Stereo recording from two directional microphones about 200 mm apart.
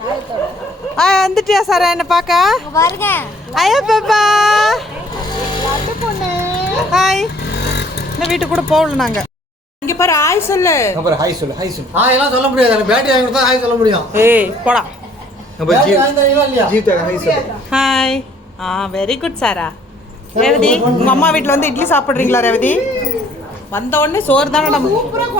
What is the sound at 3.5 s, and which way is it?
Speech, centre (ahead or behind).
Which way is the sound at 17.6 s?
Centre (ahead or behind).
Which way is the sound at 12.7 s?
5° right (ahead or behind).